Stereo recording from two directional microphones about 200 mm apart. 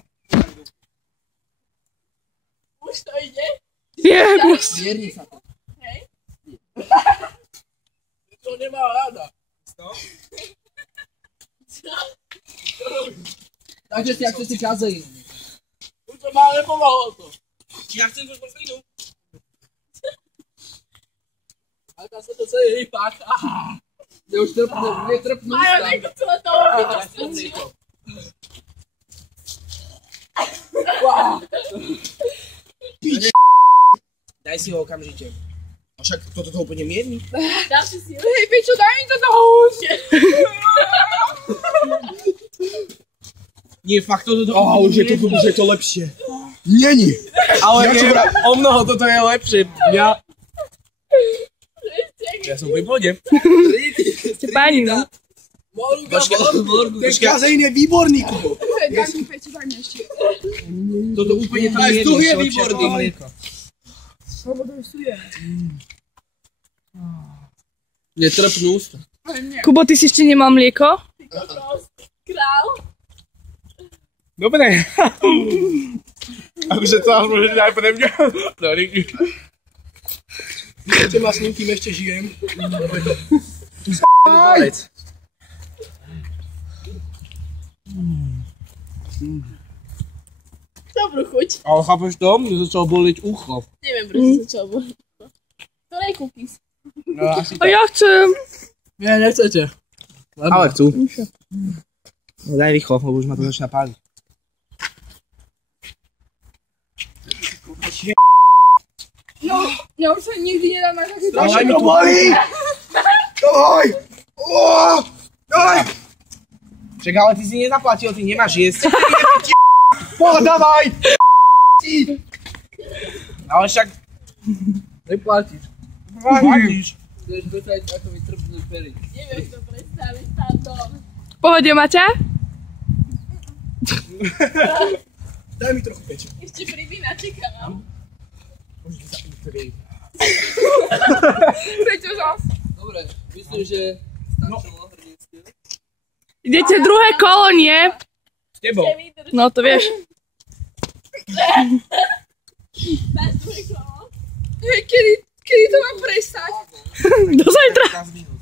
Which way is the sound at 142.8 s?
30° right (ahead or behind).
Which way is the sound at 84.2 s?
50° right (ahead or behind).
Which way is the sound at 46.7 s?
45° left (ahead or behind).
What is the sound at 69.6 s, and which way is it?
Speech, 10° left (ahead or behind).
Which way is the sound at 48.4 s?
20° right (ahead or behind).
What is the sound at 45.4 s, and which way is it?
Speech, 50° right (ahead or behind).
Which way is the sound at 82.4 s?
35° left (ahead or behind).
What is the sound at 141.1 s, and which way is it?
Speech, 15° left (ahead or behind).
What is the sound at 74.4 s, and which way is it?
A man's voice, 5° right (ahead or behind).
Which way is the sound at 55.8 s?
35° left (ahead or behind).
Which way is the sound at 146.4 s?
10° right (ahead or behind).